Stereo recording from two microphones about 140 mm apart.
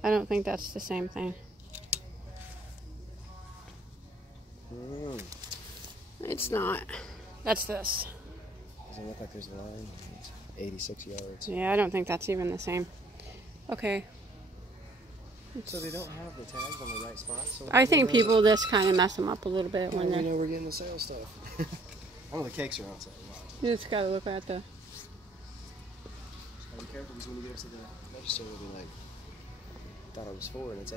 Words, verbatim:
I don't think that's the same thing. Mm. It's not. That's this. Doesn't look like there's a line. It's eighty-six yards. Yeah, I don't think that's even the same. Okay. So they don't have the tags on the right spot? So I think people just kind of mess them up a little bit. When they know we're getting the sale stuff. Oh, the cakes are outside. You just gotta look at the... Be careful because when you get to the register, it'll be like, I thought I was four and it's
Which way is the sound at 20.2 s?
75° right (ahead or behind).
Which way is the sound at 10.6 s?
70° left (ahead or behind).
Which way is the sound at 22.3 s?
15° right (ahead or behind).